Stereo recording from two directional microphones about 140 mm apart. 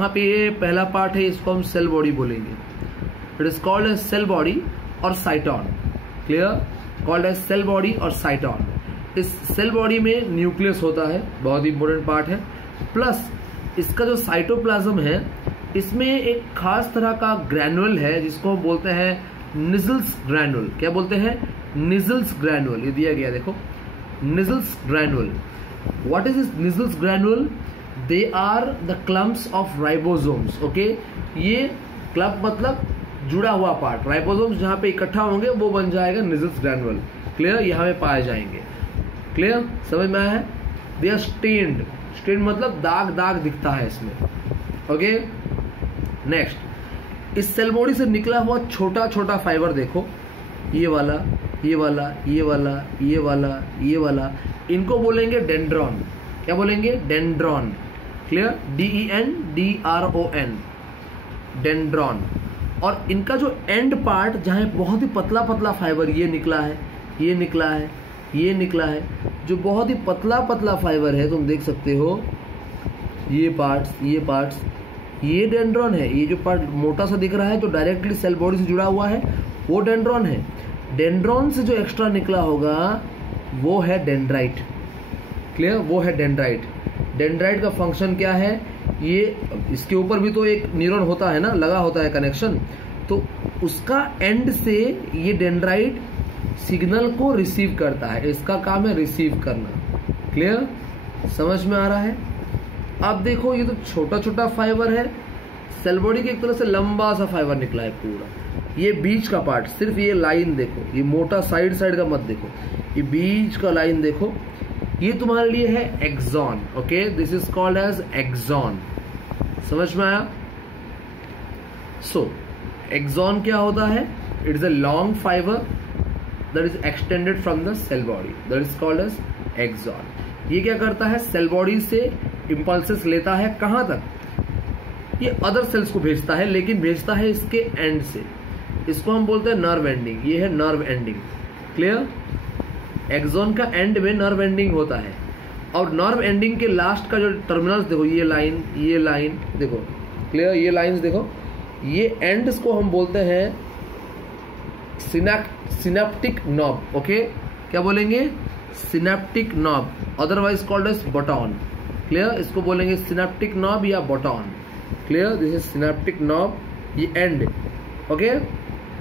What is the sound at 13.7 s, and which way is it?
Speech, 15° right (ahead or behind).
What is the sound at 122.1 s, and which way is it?
A man's voice, 5° right (ahead or behind).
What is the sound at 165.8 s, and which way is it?
A man's voice, 5° right (ahead or behind).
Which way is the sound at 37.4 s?
20° right (ahead or behind).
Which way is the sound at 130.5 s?
10° right (ahead or behind).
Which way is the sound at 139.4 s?
10° right (ahead or behind).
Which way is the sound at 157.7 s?
Centre (ahead or behind).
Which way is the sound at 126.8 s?
10° right (ahead or behind).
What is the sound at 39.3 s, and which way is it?
A man's voice, 15° right (ahead or behind).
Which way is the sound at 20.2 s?
10° right (ahead or behind).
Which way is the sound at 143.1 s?
10° right (ahead or behind).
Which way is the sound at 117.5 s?
10° right (ahead or behind).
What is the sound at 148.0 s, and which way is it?
Speech, 10° right (ahead or behind).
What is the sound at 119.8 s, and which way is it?
A man's voice, 10° right (ahead or behind).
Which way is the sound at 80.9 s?
10° right (ahead or behind).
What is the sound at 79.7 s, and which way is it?
A man's voice, 10° left (ahead or behind).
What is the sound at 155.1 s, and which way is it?
A man's voice, 5° right (ahead or behind).